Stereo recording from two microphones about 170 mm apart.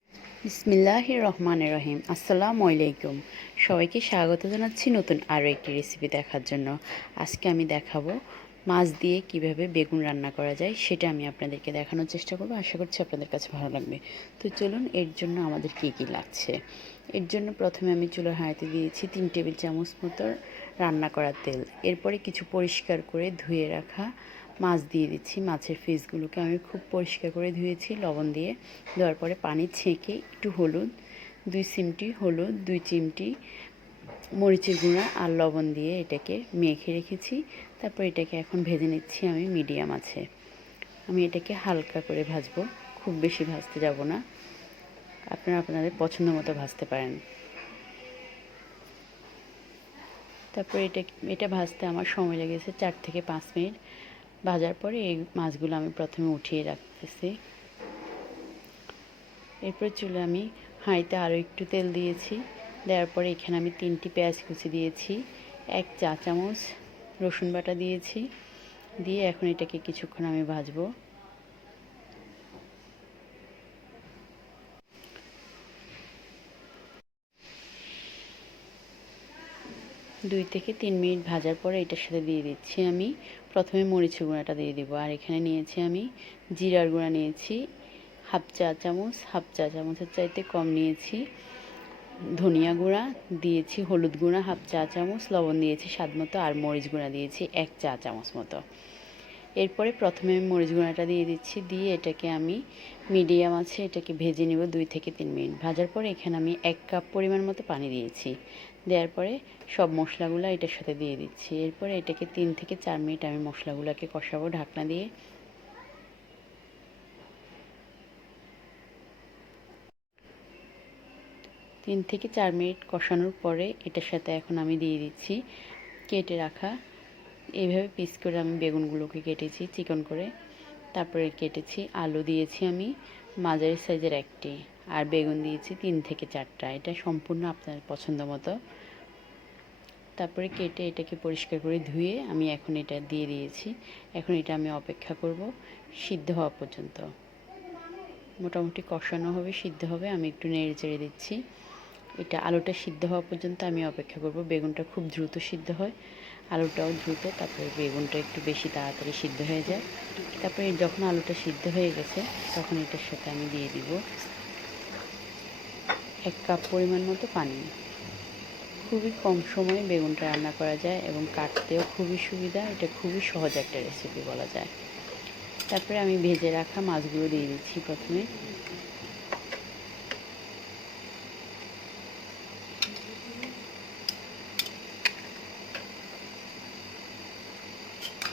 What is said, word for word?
বিসমিল্লাহির রহমানির রহিম। আসসালামু আলাইকুম। সবাইকে স্বাগত জানাচ্ছি নতুন আরও একটি রেসিপি দেখার জন্য। আজকে আমি দেখাবো মাছ দিয়ে কিভাবে বেগুন রান্না করা যায়, সেটা আমি আপনাদেরকে দেখানোর চেষ্টা করব। আশা করছি আপনাদের কাছে ভালো লাগবে। তো চলুন, এর জন্য আমাদের কী কী লাগছে। এর জন্য প্রথমে আমি চুলার হাঁড়িতে দিয়েছি তিন টেবিল চামচ মতো রান্না করা তেল। এরপরে কিছু পরিষ্কার করে ধুয়ে রাখা মাছ দিয়ে দিচ্ছি। মাছের পিসগুলোকে আমি খুব পরিষ্কার করে ধুয়েছি লবণ দিয়ে। দেওয়ার পরে পানি ছেঁকে একটু হলুদ, দুই চিমটি হলুদ, দুই চিমটি মরিচের গুঁড়া আর লবণ দিয়ে এটাকে মেখে রেখেছি। তারপর এটাকে এখন ভেজে নিচ্ছি আমি মিডিয়াম আছে। আমি এটাকে হালকা করে ভাজবো, খুব বেশি ভাজতে যাব না। আপনারা আপনাদের পছন্দ মতো ভাজতে পারেন। তারপর এটা এটা ভাজতে আমার সময় লেগেছে চার থেকে পাঁচ মিনিট। ভাজার পরে এই মাছগুলো আমি প্রথমে উঠিয়ে রাখতেছি। এরপর চুলে আমি হাঁড়িতে আরও একটু তেল দিয়েছি। দেওয়ার পরে এখানে আমি তিনটি পেঁয়াজ কুচি দিয়েছি, এক চা চামচ রসুন বাটা দিয়েছি। দিয়ে এখন এটাকে কিছুক্ষণ আমি ভাজবো। দুই থেকে তিন মিনিট ভাজার পরে এটার সাথে দিয়ে দিচ্ছি আমি প্রথমে মরিচের গুঁড়াটা দিয়ে দিব। আর এখানে নিয়েছি আমি জিরার গুঁড়া নিয়েছি হাফ চা চামচ, হাফ চা চামচের চাইতে কম নিয়েছি ধনিয়া গুঁড়া দিয়েছি, হলুদ গুঁড়া হাফ চা চামচ, লবণ দিয়েছি স্বাদ মতো, আর মরিচ গুঁড়া দিয়েছি এক চা চামচ মতো। এরপরে প্রথমে আমি মরিচ গুঁড়াটা দিয়ে দিচ্ছি। দিয়ে এটাকে আমি মিডিয়াম আছে এটাকে ভেজে নেব দুই থেকে তিন মিনিট। ভাজার পরে এখানে আমি এক কাপ পরিমাণ মতো পানি দিয়েছি। দেওয়ার পরে সব মশলাগুলো এটার সাথে দিয়ে দিচ্ছি। এরপরে এটাকে তিন থেকে চার মিনিট আমি মশলাগুলোকে কষাবো ঢাকনা দিয়ে। তিন থেকে চার মিনিট কষানোর পরে এটার সাথে এখন আমি দিয়ে দিচ্ছি কেটে রাখা, এইভাবে পিস করে আমি বেগুনগুলোকে কেটেছি চিকন করে। তারপরে কেটেছি আলু দিয়েছি আমি মাঝারি সাইজের একটি, আর বেগুন দিয়েছি তিন থেকে চারটা। এটা সম্পূর্ণ আপনার পছন্দ মতো। তারপরে কেটে এটাকে পরিষ্কার করে ধুয়ে আমি এখন এটা দিয়ে দিয়েছি। এখন এটা আমি অপেক্ষা করব সিদ্ধ হওয়া পর্যন্ত। মোটামুটি কষানো হবে, সিদ্ধ হবে। আমি একটু নেড়ে চেড়ে দিচ্ছি। এটা আলুটা সিদ্ধ হওয়া পর্যন্ত আমি অপেক্ষা করব। বেগুনটা খুব দ্রুত সিদ্ধ হয়, আলুটাও দ্রুত, তারপরে বেগুনটা একটু বেশি তাড়াতাড়ি সিদ্ধ হয়ে যায়। তারপরে যখন আলুটা সিদ্ধ হয়ে গেছে তখন এটার সাথে আমি দিয়ে দিব এক কাপ পরিমাণ মতো পানি। খুবই কম সময়ে বেগুনটা রান্না করা যায় এবং কাটতেও খুবই সুবিধা। এটা খুবই সহজ একটা রেসিপি বলা যায়। তারপরে আমি ভেজে রাখা মাছগুলো দিয়ে দিচ্ছি প্রথমে।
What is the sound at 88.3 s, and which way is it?
Speech, 5° left (ahead or behind).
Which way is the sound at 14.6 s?
15° left (ahead or behind).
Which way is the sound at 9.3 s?
15° left (ahead or behind).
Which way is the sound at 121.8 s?
10° left (ahead or behind).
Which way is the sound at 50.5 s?
10° left (ahead or behind).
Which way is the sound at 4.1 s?
25° left (ahead or behind).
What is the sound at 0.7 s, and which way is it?
Speech, 25° left (ahead or behind).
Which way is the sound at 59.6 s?
10° left (ahead or behind).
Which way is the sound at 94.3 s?
Centre (ahead or behind).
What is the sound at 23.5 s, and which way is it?
Speech, 10° left (ahead or behind).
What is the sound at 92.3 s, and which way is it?
Speech, 5° left (ahead or behind).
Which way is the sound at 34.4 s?
10° left (ahead or behind).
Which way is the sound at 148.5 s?
Centre (ahead or behind).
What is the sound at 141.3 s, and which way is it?
A woman's voice, centre (ahead or behind).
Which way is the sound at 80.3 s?
5° left (ahead or behind).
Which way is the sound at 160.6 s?
Centre (ahead or behind).